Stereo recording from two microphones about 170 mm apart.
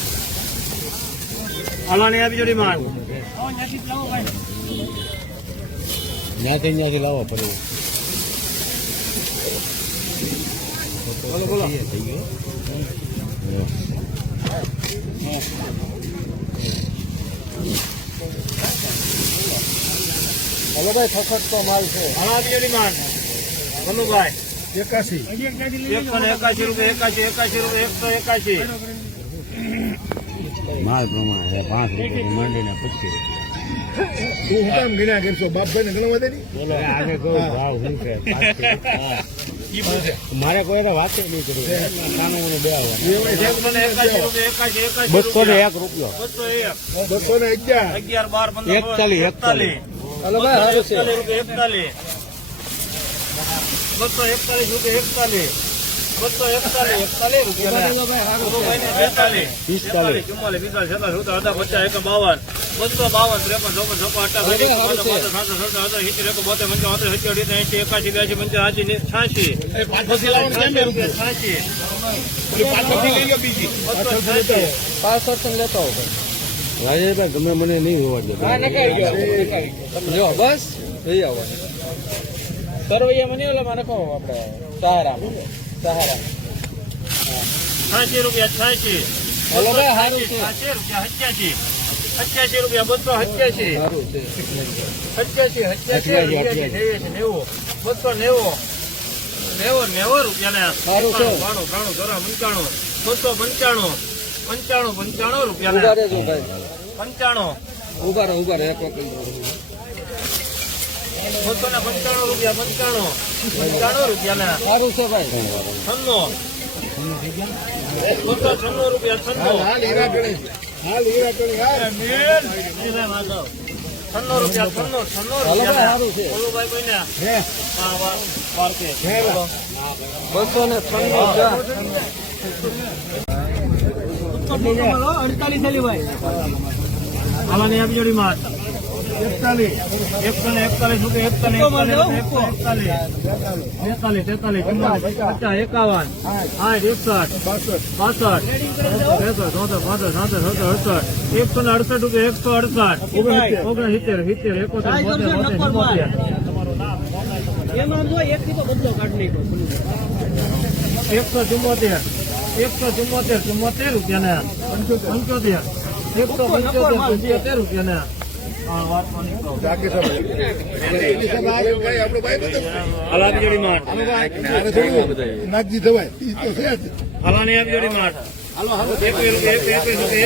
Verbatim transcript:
เอามาเนี่ยพี่จุดิมาอ๋อเนี่ยที่เราไปเนี่ยที่เนี่ยที่เราไปเลยबोलो बोलो ठीक है हेलो भाई फकत तो माल છે હા બીજી માન મનુભાઈ એકાસી એકસો એકાસી રૂપિયા એકાસી એકાસી રૂપિયા એકસો એકાસી માલ પ્રમાણે પાંચ રૂપિયા મંડીને પચીસ રૂપિયા તું કામ ગણ્યા કરશો બાપભાઈ ને ગણવા દે ની બોલો આગે કોઈ ભાવ શું છે મારે કોઈ તો વાત નહીં કરી સામે મને બે બસો ને એક રૂપિયો બસો ને અગિયાર અગિયાર બાર પંદર એકતાલીસ એકતાલીસ એકતાલીસ બસો એકતાલીસ રૂપિયા એકતાલીસ બસો એકતાલીસ એકતાલીસ રૂપિયા પિસ્તાલીસ ચુમ્માલીસ પિસ્તાલીસ સત્તાવીસ સત્તર અઢાર પચાસ એક બાવન બસો બાવન ત્રેપન ચોપન છપ્પન અઠાવીસ સિત્તેર એક બોતેર પંચાવન સત્યોતેર એસી એકાસી બ્યાસી પંચ્યાસી છ્યાસી છ્યાસી પાસઠ લેતો રાજેશભાઈ ગમે મને નહીં હોવા દે બસ જઈ આવો સરવૈયા મને ઓલા માં નખો આપડે સહારામાં સહારા છ્યાસી રૂપિયા છ્યાસી હલો ભાઈ સારું છે છ્યાસી રૂપિયા સત્યાસી સત્યાસી રૂપિયા બસો સત્યાસી સત્યાસી સત્યાસી નેવું બસો નેવું નેવું નેવું રૂપિયા ને સારું છે બાણું ત્રાણું ચોરા પંચાણું બસો પંચાણું પંચાણું પંચાણું રૂપિયા ને પંચાણું ઉભા રહો ઉભા રહો એક વખત બસો ને પંચાણું રૂપિયા પંચાણું પંચાણું રૂપિયા ને સારું છે ભાઈ છન્નું બસો છન્નું રૂપિયા છન્નું છન્નું રૂપિયા છન્નું છન્નું રૂપિયા બોલું ભાઈ કોઈને બસો ને છન્નું અડતાલીસ ભાઈ આમાં આપી જોડી માં એકતાલીસ એકસો ને એકતાલીસ રૂપિયા એકતાલીસ એકતાલીસ તેતાલીસ પચાસ એકાવન આઠ એકસઠ બાસઠ ત્રેસઠ ચોસઠ પાંસઠ સાસઠ સત્તર અડસઠ એકસો ને અડસઠ રૂપિયા એકસો અડસઠ ઓગણ સિત્તેર સિત્તેર એકોતેર એકસો ચુમ્મોતેર એકસો ચુમ્મોતેર ચુમ્મોતેર રૂપિયા ને પંચોતેર એકસો પંચોતેર પંચોતેર રૂપિયા ને નાખજી દવાઈ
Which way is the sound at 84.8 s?
50° left (ahead or behind).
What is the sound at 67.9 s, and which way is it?
Speech, 5° left (ahead or behind).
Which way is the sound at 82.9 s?
55° left (ahead or behind).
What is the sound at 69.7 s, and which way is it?
Speech, 80° left.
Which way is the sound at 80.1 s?
70° left (ahead or behind).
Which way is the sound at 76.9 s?
55° left (ahead or behind).